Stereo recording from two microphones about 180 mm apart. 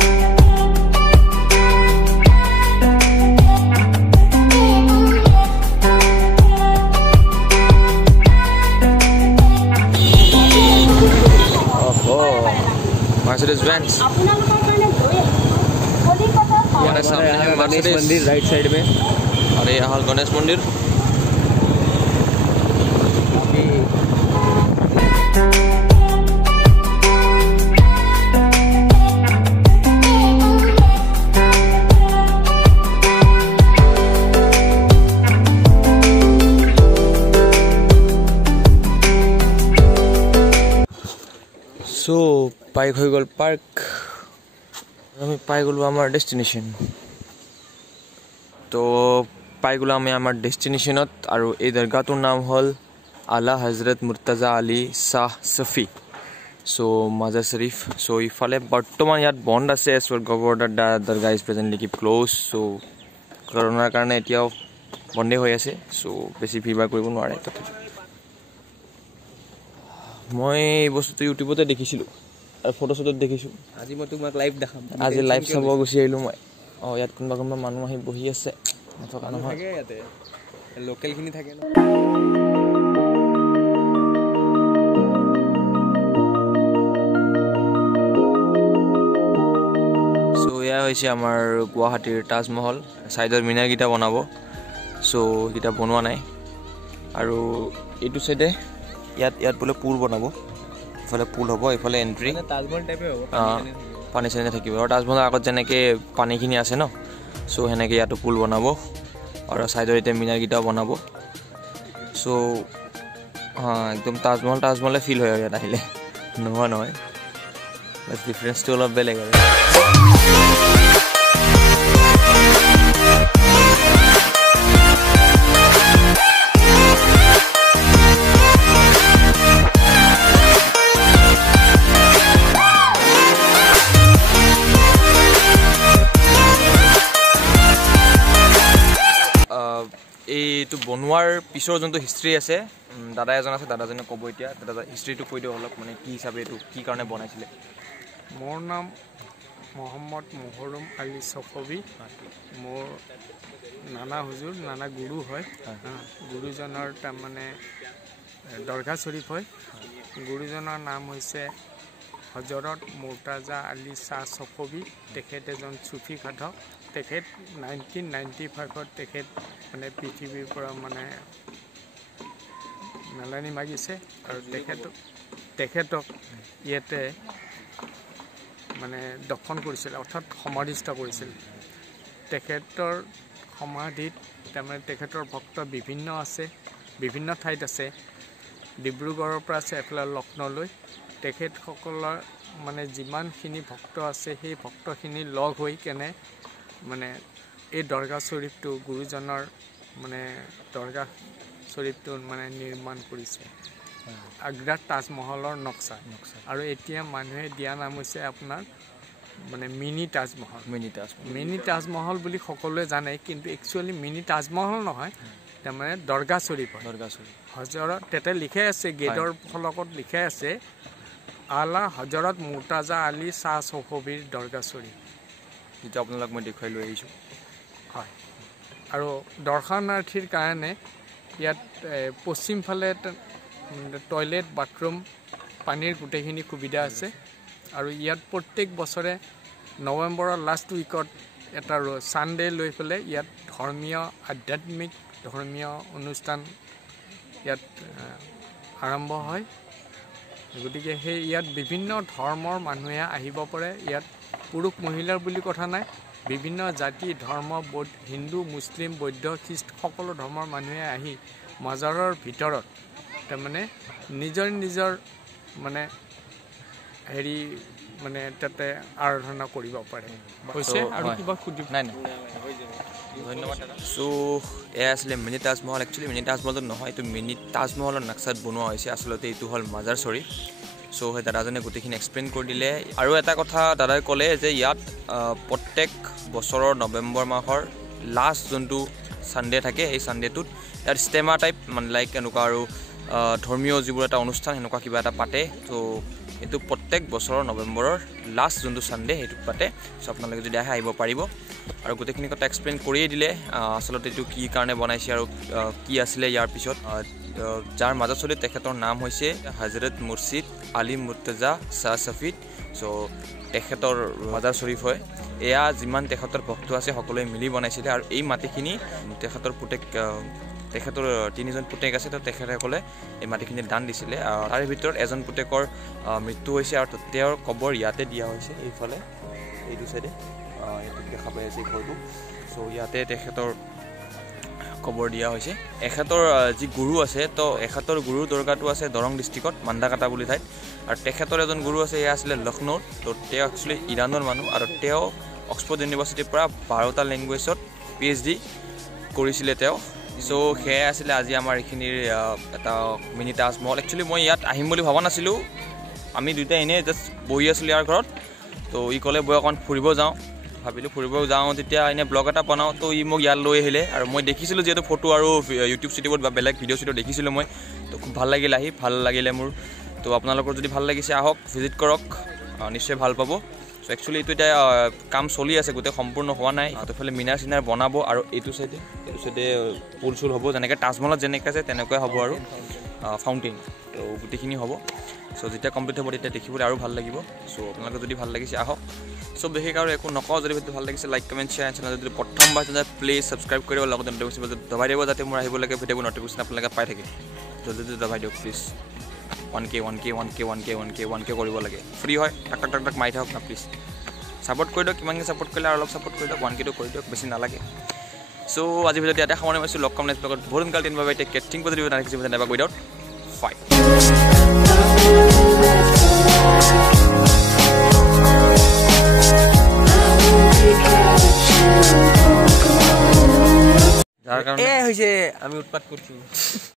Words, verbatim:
Mercedes Benz हमारे सामने है गणेश मंदिर राइट साइड में, और ये यहाँ गणेश मंदिर। सो बाइक हो गल पार्क, আমি পাই গেল আমার ডেস্টিনেশন। তো পাই গেল আমি আমার ডেস্টিনেশনত, আৰু এই দৰগাহটোৰ নাম হ'ল আলা হজরত মুর্তজা আলী শাহ সফি, সো মাজাৰ শৰীফ। সো ইফালে বৰ্তমান ইয়াত বন্ধ আছে, স্বৰ্গবৰ্ডাৰ dargah is presently keep close. So কৰোনাৰ কাৰণে এতিয়াও বন্ধে হৈ আছে, সো বেছি ভিৰ ভাৰ কৰিব নোৱাৰে। মই এই বস্তুটো ইউটিউবতে দেখিছিলোঁ আৰু ফটো চটোত দেখিছোঁ, আজি মই তোমাক লাইভ দেখাম। আজি লাইভ চাব গুচি আহিলোঁ মই। অঁ ইয়াত কোনোবা কোনোবা মানুহ আহি বহি আছে, নথকা নহয়, ইয়াতে লোকেলখিনি থাকে ন। চ' এয়া হৈছে আমাৰ গুৱাহাটীৰ তাজমহল, ছাইডৰ মিনাৰকেইটা বনাব, চ' সেইকেইটা বনোৱা নাই। আৰু এইটো চাইডে ইয়াত ইয়াত বোলে পুল বনাব, ইফালে পুল হ'ব, ইফালে এণ্ট্ৰি, তাজমহল টাইপে হ'ব, পানী চানী থাকিব। আৰু তাজমহলৰ আগত যেনেকৈ পানীখিনি আছে ন, চ' সেনেকৈ ইয়াতো পুল বনাব, আৰু ছাইডৰ এতিয়া মিনাৰকেইটাও বনাব। চ' হাঁ একদম তাজমহল তাজমহলে ফিল হয় আৰু ইয়াত আহিলে, নোহোৱা নহয়, বাছ ডিফাৰেঞ্চটো অলপ বেলেগ আৰু। এইটো বনোৱাৰ পিছৰ যোনটো হিষ্ট্ৰী আছে, দাদা এজন আছে, দাদাজনে ক'ব এতিয়া। দাদা হিষ্ট্ৰীটো কৈ দিয়ক অলপ, মানে কি হিচাপে এইটো কি কাৰণে বনাইছিলে। মোৰ নাম মহম্মদ মুহৰম আলী চফবী, মোৰ নানা হুজুৰ নানা গুৰু হয়, গুৰুজনৰ তাৰমানে দৰগাহ শ্বৰীফ হয়। গুৰুজনৰ নাম হৈছে হজৰত মুৰ্তজা আলী শ্বাহ চফবী, তেখেত এজন চুফি সাধক। তেখেত নাইনটিন নাইণ্টি ফাইভত তেখেত মানে পৃথিৱীৰ পৰা মানে মেলানি মাগিছে, আৰু তেখেতক তেখেতক ইয়াতে মানে দফন কৰিছিল, অৰ্থাৎ সমাধিস্থ কৰিছিল। তেখেতৰ সমাধিত তাৰমানে তেখেতৰ ভক্ত বিভিন্ন আছে, বিভিন্ন ঠাইত আছে, ডিব্ৰুগড়ৰ পৰা আছে এফালে লক্ষ্ণৌলৈ। তেখেতসকলৰ মানে যিমানখিনি ভক্ত আছে, সেই ভক্তখিনি লগ হৈ কেনে মানে এই দৰগাহ শ্বৰীফটো, গুৰুজনৰ মানে দৰগাহ শ্বৰীফটো মানে নিৰ্মাণ কৰিছে, আগ্ৰাৰ তাজমহলৰ নক্সা। আৰু এতিয়া মানুহে দিয়া নাম হৈছে আপোনাৰ মানে mini Taj Mahal. Mini Taj Mahal mini Taj Mahal বুলি সকলোৱে জানে, কিন্তু একচুৱেলি মিনি তাজমহল নহয়, তাৰমানে দৰগাহ শ্বৰীফ। দৰগাহ শ্বৰীফ হজৰত তাতে লিখাই আছে, গেটৰ ফলকত লিখাই আছে আলা হজৰত মুৰ্তজা আলী শ্বাহ চফবীৰ দৰগাহ শ্বৰীফ। যেটা আপোনালোক মই দেখুৱাই লৈ আহিছোঁ হয় আৰু দৰ্শনাৰ্থীৰ কাৰণে ইয়াত পশ্চিম ফালে টয়লেট বাথৰুম পানীৰ গোটেইখিনি সুবিধা আছে আৰু ইয়াত প্ৰত্যেক বছৰে নৱেম্বৰৰ লাষ্ট উইকত এটা সানডে লৈ পেলাই ইয়াত ধৰ্মীয় আধ্যাত্মিক ধৰ্মীয় অনুষ্ঠান ইয়াত আৰম্ভ হয় গতিকে সেই ইয়াত বিভিন্ন ধৰ্মৰ মানুহে আহিব পাৰে ইয়াত পুৰুষ মহিলাৰ বুলি কথা নাই বিভিন্ন জাতি ধৰ্ম বৌদ্ধ হিন্দু মুছলিম বৌদ্ধ খ্ৰীষ্ট সকলো ধৰ্মৰ মানুহে আহি মাজাৰৰ ভিতৰত তাৰমানে নিজৰ নিজৰ মানে হেৰি মানে তাতে আৰাধনা কৰিব পাৰে হৈছে আৰু কিবা খুদিব নাই নাই ধন্যবাদ সো এ আসলে mini Taj Mahal actually mini Taj Mahal নহয় তো মিনি তাজমহলৰ নক্সাত বনোৱা হৈছে আসলতে এইটো হল মাজাৰ শৰীফ সো হে দাদাজনে গোটেইখিনি এক্সপ্লেইন কৰি দিলে আৰু এটা কথা দাদাই ক'লে যে ইয়াত প্ৰত্যেক বছৰৰ নৱেম্বৰ মাহৰ লাষ্ট যোনটো সানডে থাকে এই সানডেটোত ইয়াত ষ্টেমা টাইপ মানে লাইক এনেকুৱা আৰু ধৰ্মীয় যিবোৰ এটা অনুষ্ঠান এনেকুৱা কিবা এটা পাতে তো এইটো প্ৰত্যেক বছৰৰ নৱেম্বৰৰ লাষ্ট যোনটো সানডে সেইটো পাতে সো আপোনালোকে যদি আহে আহিব পাৰিব আৰু গোটেইখিনি কথা এক্সপ্লেইন কৰিয়ে দিলে আসলতে এইটো কি কাৰণে বনাইছে আৰু কি আছিলে ইয়াৰ পিছত যাৰ মাজত চলি তেখেতৰ নাম হৈছে হজৰত মুৰ্ছিদ আলী মুৰ্তজা শাহ সফিদ সো তেখেতৰ মাজাৰ শৰীফ হয় এয়া যিমান তেখেতৰ ভক্ত আছে সকলোৱে মিলি বনাইছিলে আৰু এই মাটিখিনি তেখেতৰ পুতেক তেখেতৰ তিনিজন পুতেক আছে তো তেখেতসকলে এই মাটিখিনি দান দিছিলে তাৰে ভিতৰত এজন পুতেকৰ মৃত্যু হৈছে আৰু তেওঁৰ কবৰ ইয়াতে দিয়া হৈছে এইফালে এইটো চাইডে এইটো দেখা পাই আছে ঘৰটো সো ইয়াতে তেখেতৰ কবৰ দিয়া হৈছে এখেতৰ যি গুৰু আছে তো এখেতৰ গুৰু দৰগাটো আছে দৰং ডিষ্ট্ৰিক্টত মান্দাকাটা বুলি ঠাইত আৰু তেখেতৰ এজন গুৰু আছে এয়া আছিলে লক্ষ্ণৌত তো তেওঁ একচুৱেলি ইৰাণৰ মানুহ আৰু তেওঁ অক্সফৰ্ড ইউনিভাৰ্চিটিৰ পৰা বাৰটা লেংগুৱেজত পি এইচ ডি কৰিছিলে তেওঁ সো সেয়াই আছিলে আজি আমাৰ এইখিনিৰ এটা মিনি তাজমহল একচুৱেলি মই ইয়াত আহিম বুলি ভবা নাছিলোঁ আমি দুইটা এনেই জাষ্ট বহি আছিলোঁ ইয়াৰ ঘৰত তো ই ক'লে বৈ অকণ ফুৰিব যাওঁ ভাবিলোঁ ফুৰিব যাওঁ তেতিয়া এনেই ব্লগ এটা বনাওঁ তো ই মোক ইয়াত লৈ আহিলে আৰু মই দেখিছিলোঁ যিহেতু ফটো আৰু ইউটিউব চিউটিউবত বা বেলেগ ভিডিঅ' চিডিঅ' দেখিছিলোঁ মই তো খুব ভাল লাগিল আহি ভাল লাগিলে মোৰ তো আপোনালোকৰ যদি ভাল লাগিছে আহক ভিজিট কৰক নিশ্চয় ভাল পাব সো একচুৱেলি এইটো এতিয়া কাম চলি আছে গোটেই সম্পূৰ্ণ হোৱা নাই সেইফালে মিনাৰ চিনাৰ বনাব আৰু এইটো চাইডে এইটো চাইডে পুল চুল হ'ব যেনেকৈ তাজমহলত যেনেকৈ আছে তেনেকুৱাই হ'ব আৰু ফাউণ্টেইন তো গোটেইখিনি হ'ব সো যেতিয়া কমপ্লিট হ'ব তেতিয়া দেখিবলৈ আৰু ভাল লাগিব সো আপোনালোকে যদি ভাল লাগিছে আহক সব বিশেষ আৰু একো নকওঁ যদি ভাল লাগিছে লাইক কমেণ্ট শ্বেয়াৰ চেনেল যদি প্ৰথমবাৰ তেন্তে প্লিজ ছাবস্ক্ৰাইব কৰিব লগতে নটিফিকেশ্যন দবাই দিব যাতে মোৰ আহিবলৈকে ভিডিঅ'বোৰ নটিফিকেশ্যন আপোনালোকে পাই থাকে জলদি জলদি দবাই দিয়ক please one K one K one K one K one K one কে কৰিব লাগে ফ্ৰী হয় টাক টাক টাক টাক মাৰি থাকক না প্লিজ ছাপোৰ্ট কৰি দিয়ক কিমানকৈ ছাপোৰ্ট কৰিলে আৰু অলপ ছাপোৰ্ট কৰি দিয়ক ওৱান কেটো কৰি দিয়ক বেছি নালাগে সো আজি ভিডিঅ'ত ইয়াতে সামৰণি মাৰিছোঁ লগ পাম নেক্সট ব্লগত বহুত সোনকালে দিন বাবে take care think positive নাথাকিছে never without fight যাৰ কাৰণে এ হৈছে আমি উৎপাত কৰিছোঁ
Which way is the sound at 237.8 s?
20° left (ahead or behind).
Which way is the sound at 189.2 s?
10° left (ahead or behind).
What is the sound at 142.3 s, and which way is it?
A man's voice, 5° right (ahead or behind).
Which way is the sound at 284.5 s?
Centre (ahead or behind).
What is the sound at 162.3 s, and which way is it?
A man's voice, 5° left (ahead or behind).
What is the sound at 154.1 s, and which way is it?
Speech, 10° left (ahead or behind).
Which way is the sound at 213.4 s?
15° left (ahead or behind).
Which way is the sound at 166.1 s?
5° left (ahead or behind).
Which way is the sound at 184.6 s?
15° left (ahead or behind).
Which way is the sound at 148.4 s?
10° left (ahead or behind).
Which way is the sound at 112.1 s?
5° right (ahead or behind).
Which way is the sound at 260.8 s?
15° left (ahead or behind).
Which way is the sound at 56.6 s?
25° left (ahead or behind).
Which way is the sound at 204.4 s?
10° left (ahead or behind).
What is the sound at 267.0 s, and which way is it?
Speech, 15° left (ahead or behind).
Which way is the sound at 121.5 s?
Centre (ahead or behind).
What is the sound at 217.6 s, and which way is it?
Speech, 15° left (ahead or behind).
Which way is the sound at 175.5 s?
15° left (ahead or behind).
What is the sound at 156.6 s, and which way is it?
Speech, 10° left (ahead or behind).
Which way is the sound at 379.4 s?
40° right (ahead or behind).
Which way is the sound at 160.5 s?
10° left (ahead or behind).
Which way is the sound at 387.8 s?
Centre (ahead or behind).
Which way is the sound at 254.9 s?
20° left (ahead or behind).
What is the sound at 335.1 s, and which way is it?
Speech, centre (ahead or behind).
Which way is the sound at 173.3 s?
10° left (ahead or behind).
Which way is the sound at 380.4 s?
5° right (ahead or behind).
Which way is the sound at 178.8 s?
15° left (ahead or behind).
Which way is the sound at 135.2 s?
Centre (ahead or behind).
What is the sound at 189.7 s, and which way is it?
Speech, 15° left (ahead or behind).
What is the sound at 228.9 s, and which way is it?
Speech, 15° left (ahead or behind).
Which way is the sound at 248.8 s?
15° left (ahead or behind).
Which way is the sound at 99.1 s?
10° right (ahead or behind).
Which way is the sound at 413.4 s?
Centre (ahead or behind).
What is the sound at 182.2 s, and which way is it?
Speech, 15° left (ahead or behind).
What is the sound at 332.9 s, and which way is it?
Speech, centre (ahead or behind).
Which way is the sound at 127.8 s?
Centre (ahead or behind).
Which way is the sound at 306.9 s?
20° right (ahead or behind).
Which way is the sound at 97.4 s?
25° left (ahead or behind).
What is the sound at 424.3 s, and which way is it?
Speech, 10° left (ahead or behind).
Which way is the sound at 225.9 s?
10° right (ahead or behind).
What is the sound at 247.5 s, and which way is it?
Speech, 20° left (ahead or behind).